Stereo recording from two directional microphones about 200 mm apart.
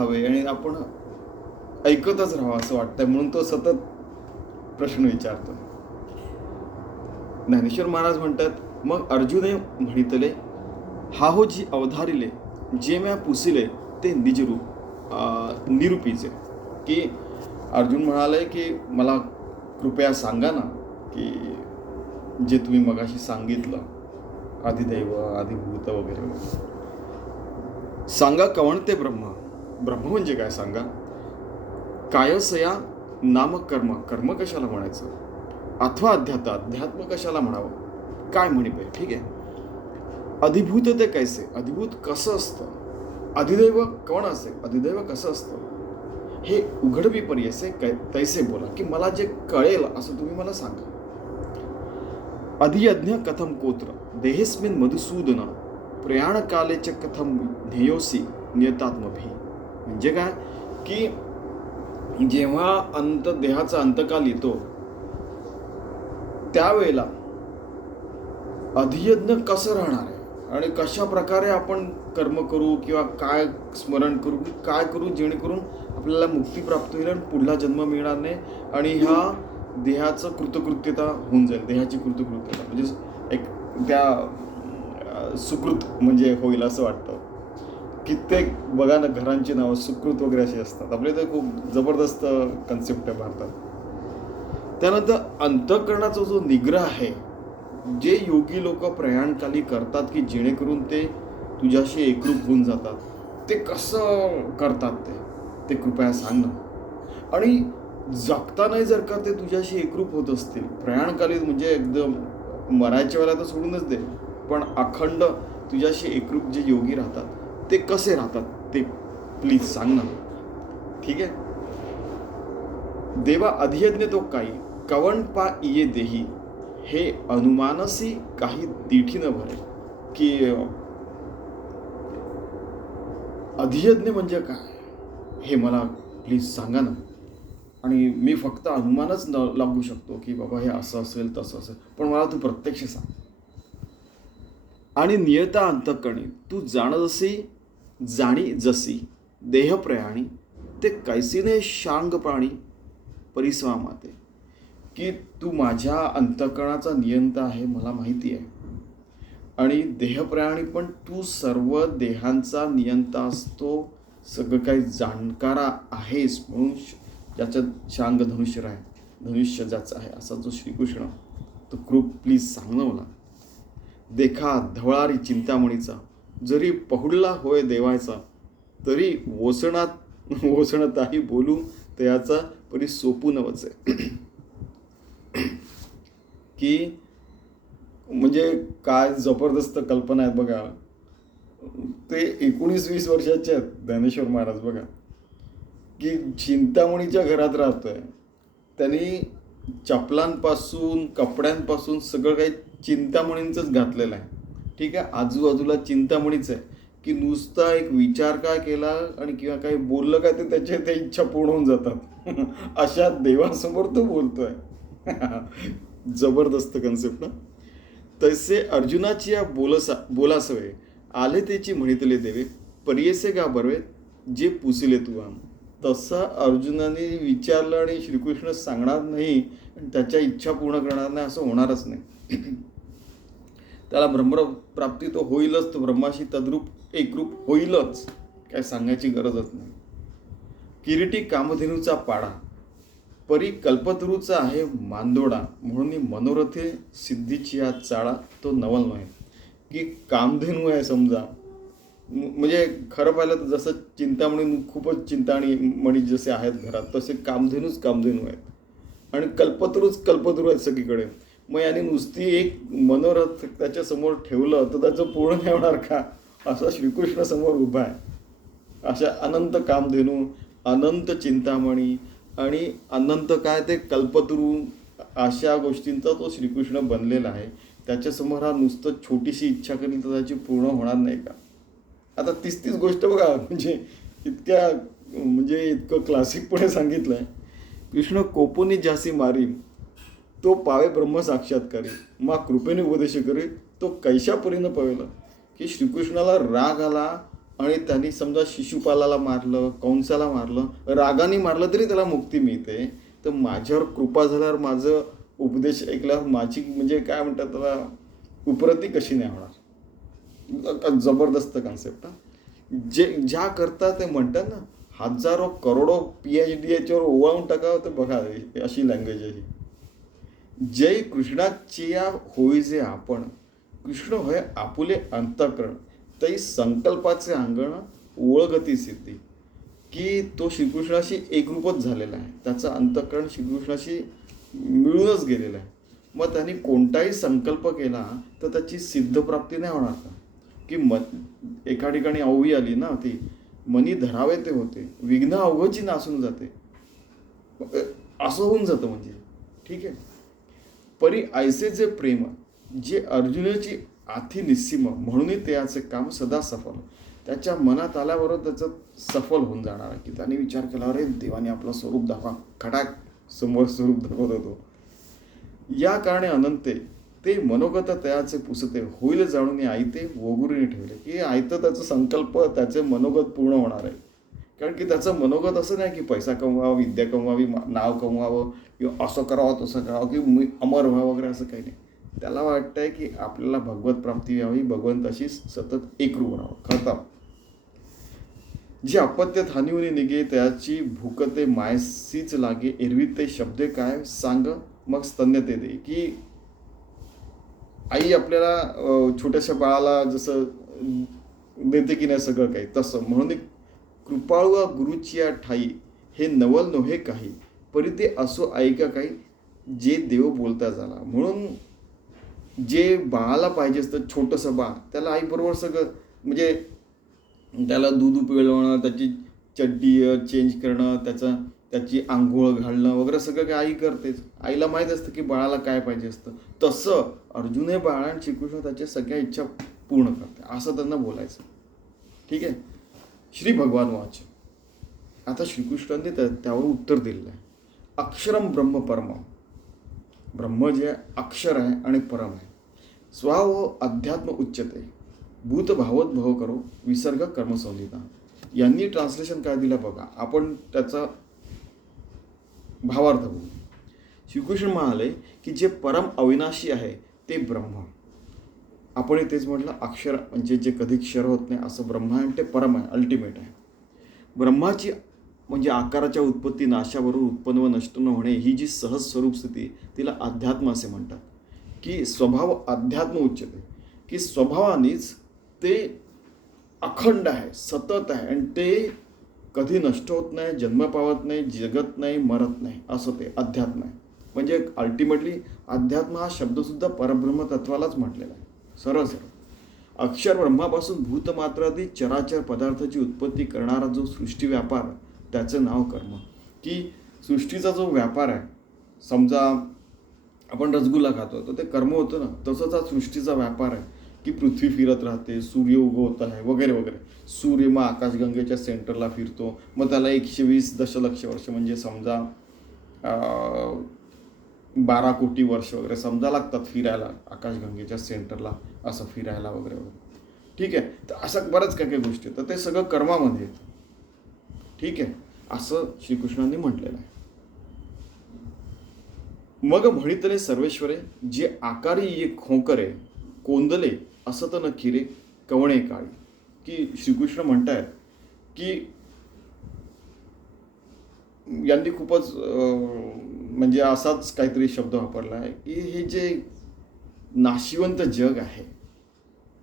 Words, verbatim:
हवे आणि आपण ऐकतच राहावं असं वाटतंय, म्हणून तो सतत प्रश्न विचारतो. ज्ञानेश्वर महाराज म्हणतात, मग अर्जुने म्हणितले, हा हो जी अवधारिले जे म्या पुसिले ते निजरूप निरूपीचे. की अर्जुन म्हणाले की मला कृपया सांगा ना की जे तुम्ही मगाशी सांगितलं आदिदैव आदिभूत वगैरे वगैरे, सांगा कवणते ब्रह्म. ब्रह्म म्हणजे काय सांगा. कायसया नाम कर्म, कर्म कशाला म्हणायचं, अथवा अध्यात्म, अध्यात्म कशाला म्हणावं, काय म्हणी पाहिजे. ठीक आहे. अधिभूत ते कैसे, अधिभूत कसं असतं, अधिदैव कोण असेल, अधिदैव कसं असतं, हे उघडवी पर्यसे कै तैसे बोला, की मला जे कळेल असं तुम्ही मला सांगा. अधियज्ञ कथम कोत्र देहेस्मिन मधुसूदन प्रयाणकाले च कथम ध्येयोसी नियतात्मभी. म्हणजे काय की जेव्हा अंत देहाचा अंतकाल येतो त्यावेळेला अधियज्ञ कसं राहणार आहे आणि कशा प्रकारे आपण कर्म करू किंवा काय स्मरण करू, काय करू जेणेकरून आपल्याला मुक्ती प्राप्त होईल आणि पुढला जन्म मिळणार नाही आणि ह्या देहाचं कृतकृत्यता होऊन जाईल, देहाची कृतकृत्यता म्हणजे एक त्या सुकृत म्हणजे होईल असं वाटतं. कित्येक बघा ना घरांची नावं सुकृत वगैरे अशी असतात. आपले तर खूप जबरदस्त कन्सेप्ट आहे भारतात. त्यानंतर अंतःकरणाचा जो निग्रह आहे जे योगी लोक प्रयाणकाली करतात की जेणेकरून ते तुझ्याशी एकरूप होऊन जातात, ते कसं करतात ते ते कृपया सांग ना. आणि जगतानाही जर का ते तुझ्याशी एकरूप होत असतील प्रयाणकाली, म्हणजे एकदम मरायच्या वेळेला तर सोडूनच दे, पण अखंड तुझ्याशी एकरूप जे योगी राहतात ते कसे राहतात ते प्लीज सांग ना. ठीक आहे. देवा अधियज्ञ तो काही कवण पा इये देही, हे अनुमानसी काही दिठी न भरे. की अधियज्ञ म्हणजे काय हे मला प्लीज सांगा ना. आणि मी फक्त अनुमानच न लागू शकतो की बाबा हे असं असेल तसं असेल, पण मला तू प्रत्यक्ष सांग. आणि नियता अंतःकरणी तू जाण जशी जाणी जशी देहप्रयाणी ते कैसीने शांग प्राणी परिसवा माते. की तू माझ्या अंतःकरणाचा नियंता आहे मला माहिती आहे, आणि देहप्रयाणी पण तू सर्व देहांचा नियंता असतो, सगळं काही जाणकारा आहेस, म्हणून ज्याच्यात शांग धनुष्य आहे, धनुष्य ज्याचा आहे असा जो श्रीकृष्ण, तो कृप प्लीज सांग ना मला. देखा धवळारी चिंतामणीचा जरी पहुडला होय देवायचा, तरी वोसणात वोसणताही बोलू तयाचा परी सोपू नवचे. की म्हणजे काय जबरदस्त कल्पना आहेत बघा. ते एकोणीस वीस वर्षाचे आहेत ज्ञानेश्वर महाराज बघा, की चिंतामणीच्या घरात राहतोय, त्यांनी चपलांपासून कपड्यांपासून सगळं काही चिंतामणींचंच घातलेलं आहे. ठीक आहे. आजूबाजूला चिंतामणीच आहे, की नुसता एक विचार काय केला आणि किंवा काही बोललं काय ते त्याच्या त्या इच्छा पूर्ण होऊन जातात. अशा देवासमोर तो बोलतोय. जबरदस्त कन्सेप्ट ना. तसे अर्जुनाची या बोलसा बोलासवे आले त्याची म्हणितले देवे परियसे गा बरवे जे पुसिले तुवा. तसं अर्जुनाने विचारलं आणि श्रीकृष्ण सांगणार नाही आणि त्याच्या इच्छा पूर्ण करणार नाही असं होणारच नाही. त्याला ब्रह्मप्राप्ती तो होईलच, तो ब्रह्माशी तद्रूप एकरूप होईलच, काय सांगायची गरजच नाही. किरीटी कामधेनूचा पाडा परी कल्पतरूचा आहे मांदोडा, म्हणून मनोरथे सिद्धीची हा चाळा तो नवल नव्हे. की कामधेनू आहे समजा, म्हणजे खरं पाहिलं तर जसं चिंतामणी खूपच चिंतामणी मणी जसे आहेत घरात, तसे कामधेनूच कामधेनू आहेत आणि कल्पतरूच कल्पतरू आहेत सगळीकडे. मग याने नुसती एक मनोरथ त्याच्यासमोर ठेवलं तर त्याचं पूर्ण नाही होणार का, असा श्रीकृष्ण समोर उभा आहे. अशा अनंत कामधेनू, अनंत चिंतामणी आणि अनंत काय ते कल्पतरू, अशा गोष्टींचा तो श्रीकृष्ण बनलेला आहे. त्याच्यासमोर हा नुसतं छोटीशी इच्छा केली तर त्याची पूर्ण होणार नाही का. आता तीच तीच गोष्ट बघा, म्हणजे इतक्या म्हणजे इतकं क्लासिकपणे सांगितलं आहे. कृष्ण कोपोनी झासी मारी तो पावे ब्रह्म साक्षात्कारी, मा कृपेने उपदेश करे तो कैशा परीनं पवेला. की श्रीकृष्णाला राग आला आणि त्यांनी समजा शिशुपालाला मारलं, कंसाला मारलं, रागाने मारलं तरी त्याला मुक्ती मिळते. तर माझ्यावर कृपा झाल्यावर माझं उपदेश ऐकल्यावर माझी म्हणजे काय म्हणतात त्याला उपरती कशी नाही होणार. जबरदस्त कॉन्सेप्ट. जे ज्या करता ते म्हणतात ना हजारो करोडो पी एच डी याच्यावर ओवाळून टाकावं, तर बघा अशी लँग्वेज आहे. जय कृष्णाचिया होई जे आपण, कृष्ण होय आपुले अंतःकरण, तई संकल्पाचे अंगण ओळगती सिद्धी. की तो श्रीकृष्णाशी एकरूपच झालेला आहे, त्याचं अंतःकरण श्रीकृष्णाशी मिळूनच गेलेलं आहे. मग त्यांनी कोणताही संकल्प केला तर त्याची सिद्धप्राप्ती नाही होणार का. की म एका ठिकाणी अवघी आली ना, ती मनी धरावे ते होते, विघ्न अवघची नासून जाते, असं होऊन जातं. म्हणजे ठीक आहे. परी ऐसे जे प्रेम जे अर्जुनाची आथी निस्सीम, म्हणूनही त्याचे काम सदा सफल. त्याच्या मनात आल्याबरोबर त्याचं सफल होऊन जाणार. की त्याने विचार केला अरे देवाने आपलं स्वरूप दाखवा, खटाक समोर स्वरूप दाखवत होतो. या कारणे अनंते ते मनोगत तयाचे पुसते, होईल जाणून आयते वगुरीने ठेवले. की आयतं त्याचं संकल्प त्याचे मनोगत पूर्ण होणार आहे. कारण की त्याचं मनोगत असं नाही की पैसा कमवावा, विद्या कमवावी, नाव कमवावं, किंवा असं करावं तसं करावं, की मी अमर व्हावं वगैरे, असं काही नाही. त्याला वाटतं आहे की आपल्याला भगवत प्राप्ती व्हावी, भगवंताशी सतत एकरूप राहावं. खरता जी अपत्यात हानीहुनी निघे त्याची भूकते मायसीच लागे, एरवी ते शब्दे काय सांग मग स्तन्यते दे. की आई आपल्याला छोट्याशा बाळाला जसं देते की नाही सगळं काही, तसं म्हणून कृपाळू गुरुची या ठाई हे नवल नव्हे काही, परी ते असो ऐका काही जे देव बोलता झाला. म्हणून जे बाळाला पाहिजे असतं छोटंसं बाळ, त्याला आईबरोबर सगळं म्हणजे त्याला दूध पिळवणं, त्याची चड्डी चेंज करणं, त्याचा त्याची आंघोळ घालणं वगैरे सगळं काही आई करतेच. आईला माहीत असतं की बाळाला काय पाहिजे असतं. तसं अर्जुन हे बाळ आणि श्रीकृष्ण त्याच्या सगळ्या इच्छा पूर्ण करते, असं त्यांना बोलायचं. ठीक आहे. श्री भगवान वाच. आता श्रीकृष्णांनी त्या त्यावर उत्तर दिलेलं आहे. अक्षरम ब्रह्म परम, ब्रह्म जे अक्षर आहे आणि परम आहे. स्वभाव अध्यात्म उच्चते, भूत भावत भाव करो विसर्ग कर्मसंहिता. यांनी ट्रान्सलेशन काय दिलं बघा, आपण त्याचा भावार्थ बघू. श्रीकृष्ण म्हणाले की जे परम अविनाशी आहे ते ब्रह्म. आपण तेच म्हटलं अक्षर म्हणजे जे कधी क्षर होत नाही असं ब्रह्म आहे, आणि ते परम आहे, अल्टिमेट आहे. ब्रह्माची म्हणजे आकाराच्या उत्पत्ती नाशाबरोबर उत्पन्न व नष्ट न होणे ही जी सहज स्वरूप स्थिती, तिला अध्यात्म असे म्हणतात. की स्वभाव अध्यात्म उच्चते, की स्वभावानेच ते अखंड आहे, सतत आहे, आणि ते कधी नष्ट होत नाही, जन्म पावत नाही, जगत नाही, मरत नाही, असं ते अध्यात्म आहे. म्हणजे अल्टिमेटली अध्यात्म हा शब्दसुद्धा परब्रह्म तत्वालाच म्हटलेला आहे. सरळ सरळ अक्षर ब्रह्मापासून भूतमात्रादी चराचर पदार्थाची उत्पत्ती करणारा जो सृष्टी व्यापार, त्याचं नाव कर्म. की सृष्टीचा जो व्यापार आहे, समजा आपण रसगुल्ला खातो तर ते कर्म होतं ना, तसंच हा सृष्टीचा व्यापार आहे. की पृथ्वी फिरत राहते, सूर्य उगवत आहे वगैरे वगैरे. सूर्य मग आकाशगंगेच्या सेंटरला फिरतो, मग त्याला एकशे वीस दशलक्ष वर्ष म्हणजे समजा बारा कोटी वर्ष वगैरे समजा लागतात फिरायला, आकाशगंगेच्या सेंटरला असं फिरायला वगैरे वगैरे. ठीक आहे. तर असं बऱ्याच काय काही गोष्टी, तर ते सगळं कर्मामध्ये येतं. ठीक आहे, असं श्रीकृष्णांनी म्हटलेलं आहे. मग म्हणितले सर्वेश्वरे जे आकारी ये खोंकरे कोंदले असं तर नक्की रे कवणे काळी. की श्रीकृष्ण म्हणतायत की यांनी खूपच म्हणजे असाच काहीतरी शब्द वापरला आहे की हे जे नाशिवंत जग आहे,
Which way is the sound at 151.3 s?
5° right (ahead or behind).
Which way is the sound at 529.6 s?
Centre (ahead or behind).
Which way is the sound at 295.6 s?
Centre (ahead or behind).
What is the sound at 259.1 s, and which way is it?
A man's voice, centre (ahead or behind).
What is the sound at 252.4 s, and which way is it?
A man's voice, centre (ahead or behind).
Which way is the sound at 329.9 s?
Centre (ahead or behind).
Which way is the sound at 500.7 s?
Centre (ahead or behind).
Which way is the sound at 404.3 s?
Centre (ahead or behind).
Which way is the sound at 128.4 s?
30° left (ahead or behind).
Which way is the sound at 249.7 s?
Centre (ahead or behind).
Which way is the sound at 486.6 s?
Centre (ahead or behind).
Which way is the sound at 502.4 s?
Centre (ahead or behind).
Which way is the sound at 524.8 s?
Centre (ahead or behind).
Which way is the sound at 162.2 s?
Centre (ahead or behind).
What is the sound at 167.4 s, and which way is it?
A man's voice, centre (ahead or behind).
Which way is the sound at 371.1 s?
Centre (ahead or behind).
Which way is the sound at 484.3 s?
Centre (ahead or behind).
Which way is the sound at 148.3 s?
5° right (ahead or behind).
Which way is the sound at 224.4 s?
Centre (ahead or behind).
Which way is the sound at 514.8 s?
Centre (ahead or behind).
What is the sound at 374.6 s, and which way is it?
Speech, centre (ahead or behind).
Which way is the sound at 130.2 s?
Centre (ahead or behind).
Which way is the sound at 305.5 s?
Centre (ahead or behind).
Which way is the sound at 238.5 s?
Centre (ahead or behind).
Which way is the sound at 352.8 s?
Centre (ahead or behind).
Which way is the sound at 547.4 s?
Centre (ahead or behind).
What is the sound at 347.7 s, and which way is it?
Speech, centre (ahead or behind).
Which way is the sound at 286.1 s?
Centre (ahead or behind).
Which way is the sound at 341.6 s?
Centre (ahead or behind).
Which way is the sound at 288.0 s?
5° right (ahead or behind).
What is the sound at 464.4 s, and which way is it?
A man's voice, 5° right (ahead or behind).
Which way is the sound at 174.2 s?
Centre (ahead or behind).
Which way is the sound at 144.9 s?
5° right (ahead or behind).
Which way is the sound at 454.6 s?
Centre (ahead or behind).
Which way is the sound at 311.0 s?
Centre (ahead or behind).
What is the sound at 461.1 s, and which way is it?
Speech, 20° left (ahead or behind).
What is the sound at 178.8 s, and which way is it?
A man's voice, centre (ahead or behind).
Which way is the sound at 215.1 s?
Centre (ahead or behind).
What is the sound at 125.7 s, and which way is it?
Speech, 30° left (ahead or behind).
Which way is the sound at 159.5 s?
Centre (ahead or behind).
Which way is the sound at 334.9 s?
Centre (ahead or behind).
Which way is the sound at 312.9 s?
5° right (ahead or behind).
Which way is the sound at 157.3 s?
Centre (ahead or behind).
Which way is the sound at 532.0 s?
5° right (ahead or behind).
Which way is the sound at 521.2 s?
Centre (ahead or behind).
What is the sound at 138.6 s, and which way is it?
Speech, centre (ahead or behind).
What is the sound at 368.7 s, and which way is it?
Speech, centre (ahead or behind).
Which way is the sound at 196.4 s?
Centre (ahead or behind).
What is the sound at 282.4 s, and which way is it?
A man's voice, centre (ahead or behind).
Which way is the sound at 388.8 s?
Centre (ahead or behind).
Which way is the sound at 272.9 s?
5° right (ahead or behind).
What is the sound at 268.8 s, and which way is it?
A man's voice, centre (ahead or behind).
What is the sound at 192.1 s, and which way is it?
A man's voice, centre (ahead or behind).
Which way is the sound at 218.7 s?
Centre (ahead or behind).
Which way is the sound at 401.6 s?
Centre (ahead or behind).